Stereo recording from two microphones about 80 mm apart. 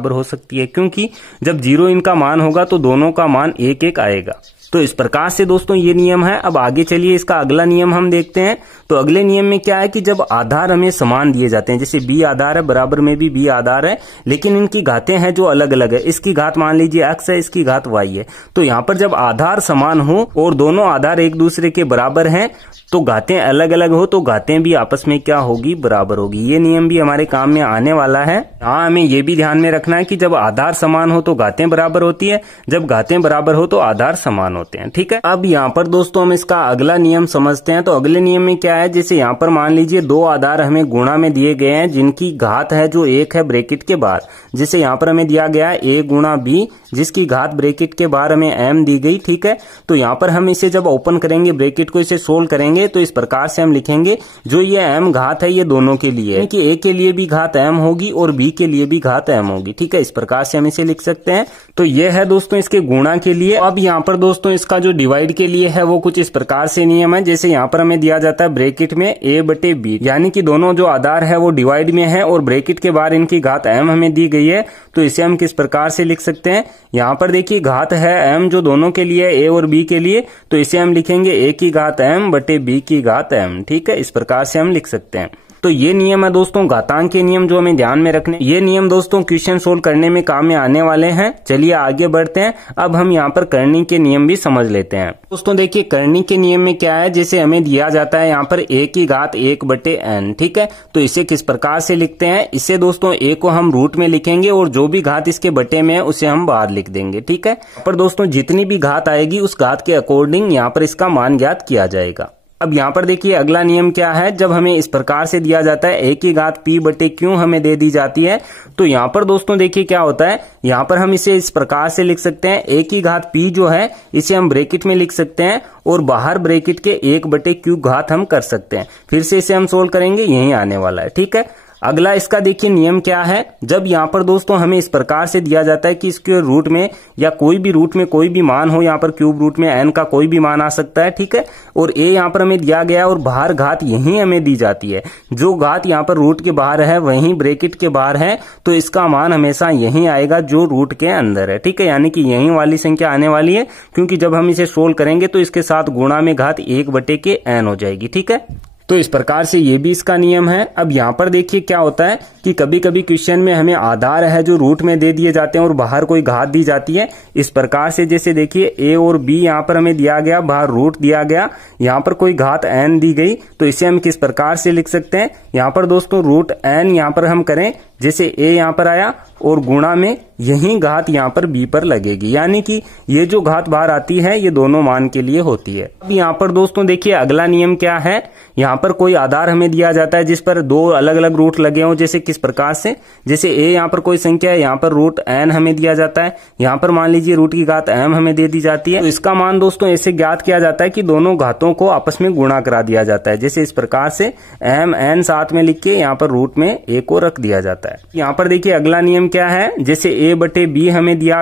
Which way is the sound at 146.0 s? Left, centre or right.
Right.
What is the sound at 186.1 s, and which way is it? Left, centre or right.
Speech, right.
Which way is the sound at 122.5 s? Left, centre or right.
Right.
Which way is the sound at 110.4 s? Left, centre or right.
Right.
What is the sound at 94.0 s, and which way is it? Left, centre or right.
Speech, right.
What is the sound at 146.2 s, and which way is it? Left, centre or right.
Speech, right.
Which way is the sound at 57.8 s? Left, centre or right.
Right.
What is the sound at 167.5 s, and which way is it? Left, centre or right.
Speech, right.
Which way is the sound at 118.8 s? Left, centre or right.
Right.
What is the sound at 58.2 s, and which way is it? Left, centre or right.
Speech, right.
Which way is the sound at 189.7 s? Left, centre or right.
Right.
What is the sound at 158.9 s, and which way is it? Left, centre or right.
Speech, right.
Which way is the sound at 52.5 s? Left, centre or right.
Right.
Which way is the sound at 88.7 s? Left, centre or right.
Right.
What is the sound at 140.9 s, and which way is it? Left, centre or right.
Speech, right.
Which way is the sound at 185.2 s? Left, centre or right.
Right.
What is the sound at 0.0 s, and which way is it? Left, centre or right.
Speech, right.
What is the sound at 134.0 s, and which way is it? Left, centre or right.
Speech, right.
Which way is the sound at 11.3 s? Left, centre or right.
Right.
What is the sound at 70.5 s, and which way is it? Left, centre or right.
Speech, right.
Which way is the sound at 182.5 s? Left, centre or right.
Right.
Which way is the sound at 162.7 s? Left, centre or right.
Right.